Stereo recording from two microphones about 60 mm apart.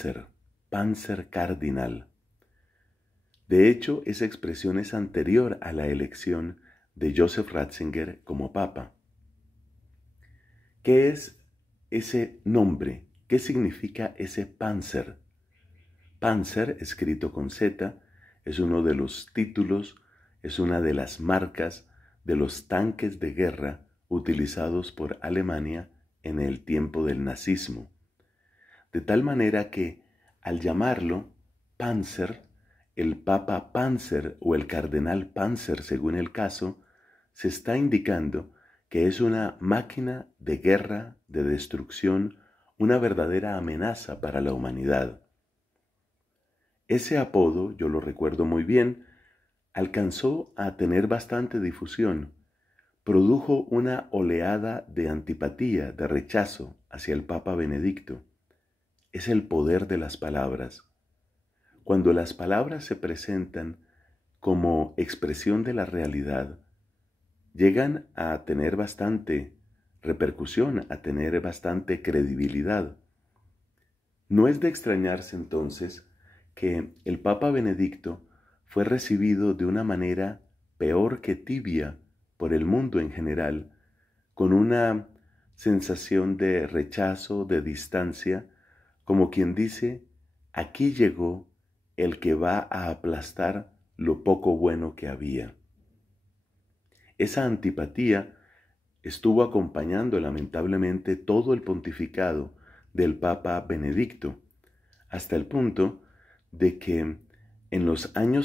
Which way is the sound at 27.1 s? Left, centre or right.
Left.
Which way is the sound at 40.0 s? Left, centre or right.
Centre.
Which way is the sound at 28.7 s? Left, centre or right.
Centre.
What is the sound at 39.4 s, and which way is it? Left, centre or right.
Speech, left.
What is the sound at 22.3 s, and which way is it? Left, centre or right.
Speech, centre.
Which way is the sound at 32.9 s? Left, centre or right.
Centre.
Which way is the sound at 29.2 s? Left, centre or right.
Centre.